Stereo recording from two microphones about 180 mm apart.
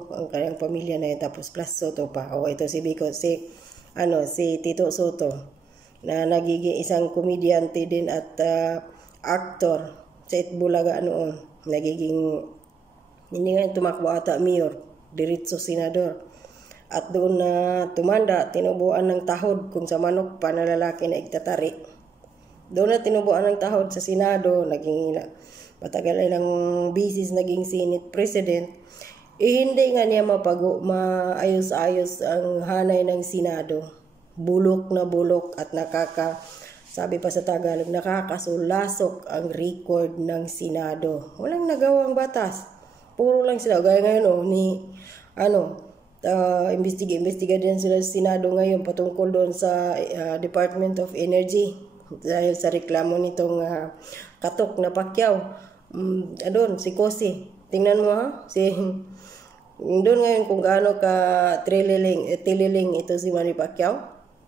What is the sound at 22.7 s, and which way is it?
Speech, 20° left (ahead or behind).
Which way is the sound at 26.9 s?
20° left (ahead or behind).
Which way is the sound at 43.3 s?
15° left (ahead or behind).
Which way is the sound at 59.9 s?
15° left (ahead or behind).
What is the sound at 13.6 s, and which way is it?
Speech, 20° left (ahead or behind).